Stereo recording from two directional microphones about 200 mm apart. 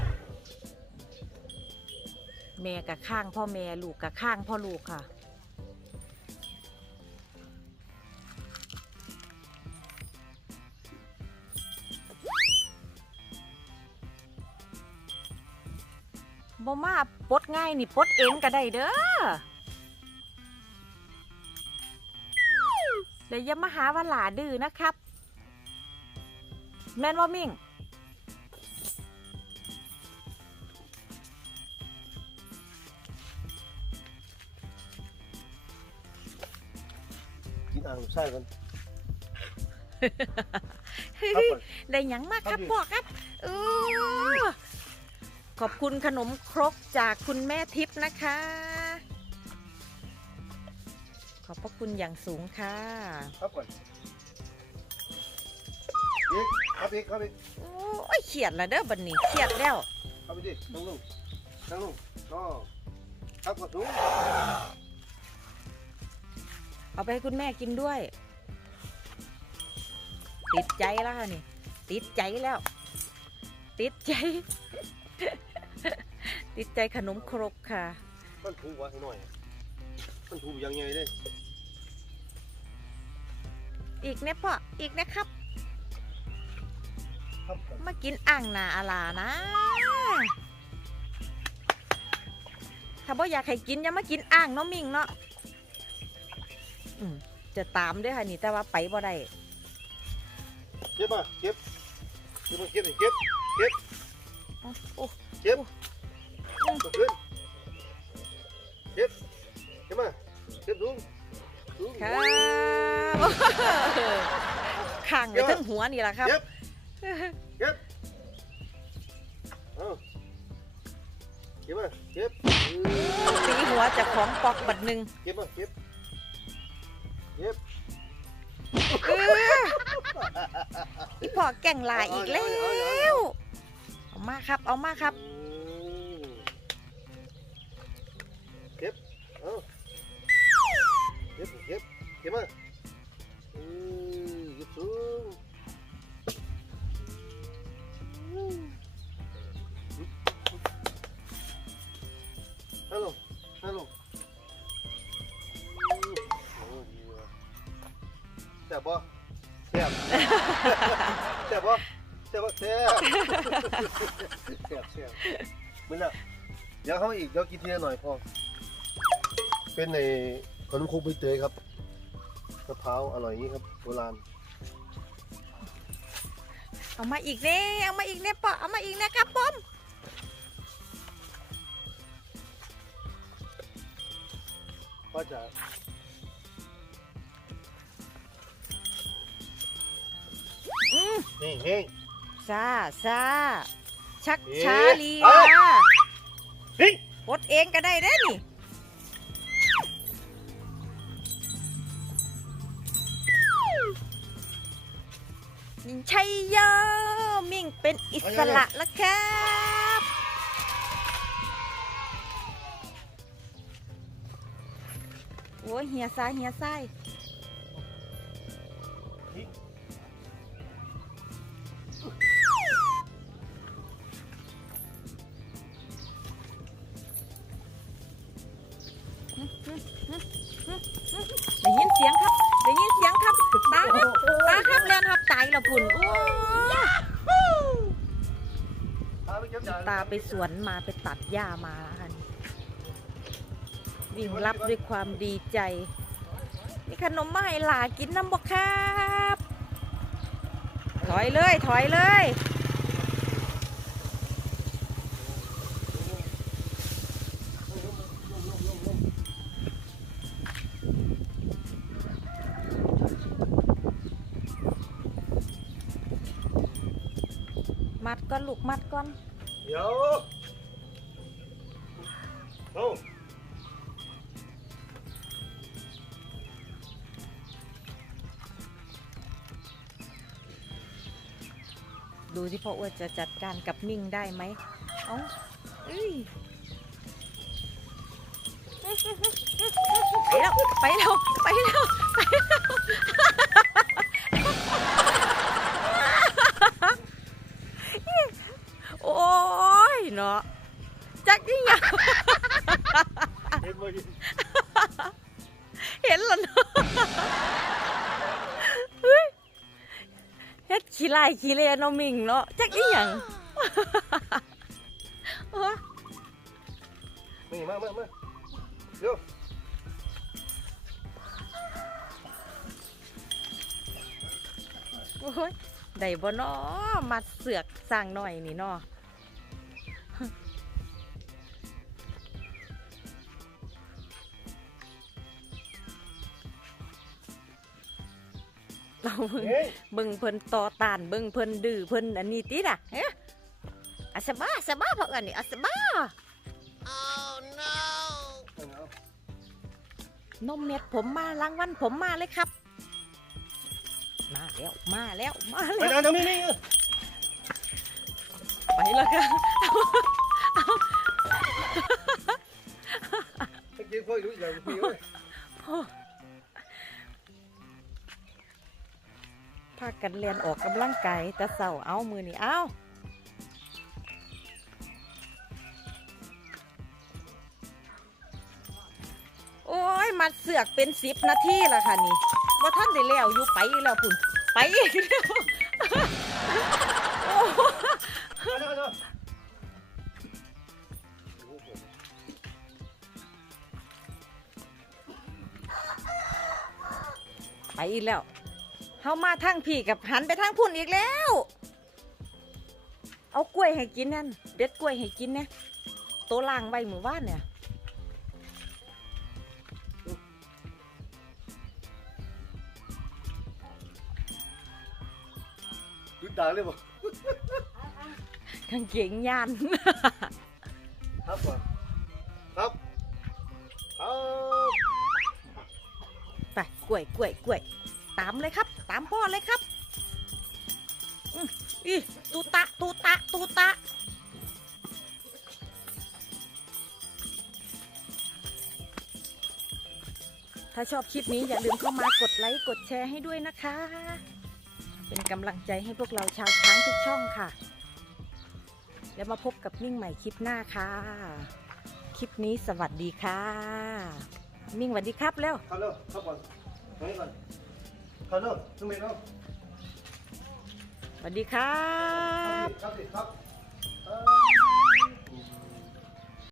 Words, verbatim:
แม่กับข้างพ่อแม่ลูกกับข้างพ่อลูกค่ะบ่มาปลดง่ายนี่ปลดเองก็ได้เด้อแล้วอย่ามาหาว่าหลาดื้อนะครับแม่นว่ามิ่งกินอ่างใส่กันได้หยังมากครับพ่อครับเออขอบคุณขนมครกจากคุณแม่ทิพย์นะคะขอบพระคุณอย่างสูงค่ะครับก่อนอีกครับอีกครับอีกโอ้ยเขียดละเด้อบัดนี้เขียดแล้วครับไปดิลงลงลงลงก็ครับก่อนดูเอาไปให้คุณแม่กินด้วยติดใจแล้วค่ะนี่ติดใจแล้วติดใจติดใจขนมครกค่ะมันถูกวะหน่อยมันถูกยังไงได้อีกเนี่ยพ่ออีกนะครับมากินอ่างนาอาลานะถ้าบ่อยากให้กินอย่ามากินอ่างน้องมิงเนาะจะตามด้วยค่ะนี่แต่ว่าไปบ่ได้เก็บมาเก็บเก็บมาเก็บเก็บเก็บโอ้เก็บตกขึ้นเก็บเก็บมาเก็บลุงครับข้างไปทั้งหัวนี่แหละครับเก็บเก็บเก็บมาเก็บตีหัวจากของปอกบัดหนึ่งเก็บมาเก็บเก็บพ่อแก่งลายอีกแล้วเอามาครับเอามาครับเก็บเอาเก็บเก็บเก็บมาอือเก็บสูงฮัลโหลฮัลโหลแซ่บบ่แซ่บแซ่บบ่แซ่บบ่แซ่บแซ่บแซ่บมึงน่ะเดี๋ยวเขาอีกเดี๋ยวกินทีละหน่อยพอเป็นในขนมครกใบเตยครับมะพร้าวอร่อยอย่างนี้ครับโบราณเอามาอีกเน่เอามาอีกเน่ปะเอามาอีกเน่ครับผมก็จะนี่นี่ซาซาชักช้าลีลาปลดเองก็ได้เด้นี่ชัยโยมิ่งเป็นอิสระแล้วครับโอ้ยเหี่ยซ้ายเหี่ยซ้ายได้ยินเสียงครับได้ยินเสียงครับตาครับตาครับแลนครับตายละปุ่นตาไปสวนมาไปตัดหญ้ามาค่ะ วิ่งรับด้วยความดีใจมีขนมมาให้หลากินน้ำบ่ครับถอยเลยถอยเลยมัดก่อนลูกมัดก่อนเดี๋ยวเอาดูที่พ่ออ้วนจะจัดการกับมิ่งได้ไหมเอ้าเอ้ยไปแล้วไปแล้วไปแล้วไปแล้วโอ้ยเนาะจักยิ่งอ่ะเห็นแล้วเนาะเฮ็ดขี้ลายขี้เล่นเอามิ่งเนาะจักยิ่งอย่างนี่มามามาเดี๋ยวโอ้ยได้บ่เนาะมัดเสือกสร้างหน่อยนี่เนาะเราเบิ่งเบิ่งเพิ่นต่อต้านเบิ่งเพิ่นดื้อเพิ่นอันนี้ติน่ะเอ๊ะอาสบ้าสบ้าพ่ออันนี้อาสบ้า oh no นมเม็ดผมมารางวัลผมมาเลยครับมาแล้วมาแล้วมาแล้วไปแล้วนี่นี่ไปแล้วค่ะเมื่อกี้พ่อรู้อย่างพี่เว้ยพากันเรียนออกกำลังกายแต่เสาเอามือนี่เอาโอ้ยมัดเสือกเป็นสิบนาทีละค่ะนี่ว่าท่านได้แล้วอยู่ไปแล้วปุ่นไปอีกแล้วไปอีกแล้วเฮามาทางพี่กับหันไปทางพุ่นอีกแล้วเอากล้วยให้กินนั่นเด็ดกล้วยให้กินเนี่ยโตล่างใบหมู่บ้านเนี่ยดูตาเลยบ่กางเกงยานครับครับครับไปกล้วยกล้วยกล้วยตามเลยครับตามพ่อเลยครับอีตูตะตูตะตูตะถ้าชอบคลิปนี้อย่าลืมเข้ามากดไลค์กดแชร์ให้ด้วยนะคะเป็นกำลังใจให้พวกเราชาวช้างทุกช่องค่ะแล้วมาพบกับมิ่งใหม่คลิปหน้าค่ะคลิปนี้สวัสดีค่ะมิ่งสวัสดีครับเร็วครับเร็วครับก่อนตรงนี้ก่อนครับเร็วขึ้นไปเร็วสวัสดีครับครับครับ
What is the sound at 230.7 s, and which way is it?
Dog, 5° left (ahead or behind).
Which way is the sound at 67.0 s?
Centre (ahead or behind).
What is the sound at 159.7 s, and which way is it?
Music, centre (ahead or behind).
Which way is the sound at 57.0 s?
15° left (ahead or behind).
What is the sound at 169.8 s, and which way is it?
Speech, 15° left (ahead or behind).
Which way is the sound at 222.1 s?
Centre (ahead or behind).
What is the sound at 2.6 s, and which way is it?
Speech, 5° left (ahead or behind).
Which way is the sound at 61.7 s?
5° right (ahead or behind).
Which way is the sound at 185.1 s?
5° right (ahead or behind).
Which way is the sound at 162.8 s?
Centre (ahead or behind).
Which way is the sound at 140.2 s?
Centre (ahead or behind).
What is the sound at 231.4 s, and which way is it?
Music, 5° left (ahead or behind).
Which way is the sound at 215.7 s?
5° left (ahead or behind).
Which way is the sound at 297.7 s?
10° left (ahead or behind).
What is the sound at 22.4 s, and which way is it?
Music, centre (ahead or behind).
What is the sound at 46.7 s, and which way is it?
Speech, 5° left (ahead or behind).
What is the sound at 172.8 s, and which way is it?
Speech, 15° left (ahead or behind).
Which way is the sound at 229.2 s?
Centre (ahead or behind).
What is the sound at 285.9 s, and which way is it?
Speech, centre (ahead or behind).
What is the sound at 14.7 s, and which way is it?
Music, centre (ahead or behind).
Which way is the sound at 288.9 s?
5° left (ahead or behind).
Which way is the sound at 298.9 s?
5° left (ahead or behind).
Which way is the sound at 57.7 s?
Centre (ahead or behind).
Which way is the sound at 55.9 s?
Centre (ahead or behind).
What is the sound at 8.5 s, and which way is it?
Music, 25° left (ahead or behind).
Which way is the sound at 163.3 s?
Centre (ahead or behind).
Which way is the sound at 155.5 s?
Centre (ahead or behind).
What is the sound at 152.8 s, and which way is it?
Music, centre (ahead or behind).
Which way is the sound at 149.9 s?
Centre (ahead or behind).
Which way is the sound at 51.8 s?
Centre (ahead or behind).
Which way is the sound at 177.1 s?
Centre (ahead or behind).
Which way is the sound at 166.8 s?
5° left (ahead or behind).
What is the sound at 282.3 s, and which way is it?
Speech, centre (ahead or behind).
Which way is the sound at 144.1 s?
Centre (ahead or behind).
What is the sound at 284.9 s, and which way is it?
Livestock, centre (ahead or behind).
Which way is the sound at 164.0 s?
Centre (ahead or behind).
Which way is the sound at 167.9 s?
Centre (ahead or behind).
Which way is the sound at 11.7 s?
Centre (ahead or behind).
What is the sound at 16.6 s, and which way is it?
Speech, 5° right (ahead or behind).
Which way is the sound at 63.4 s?
Centre (ahead or behind).